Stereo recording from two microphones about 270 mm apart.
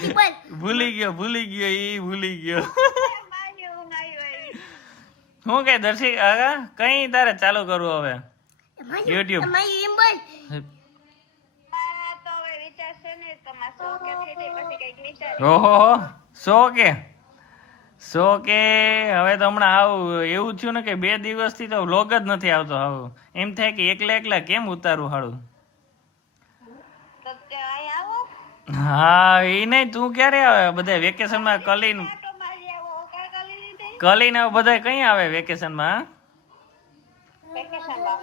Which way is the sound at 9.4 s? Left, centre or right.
Left.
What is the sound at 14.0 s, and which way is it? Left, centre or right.
A woman's voice, centre.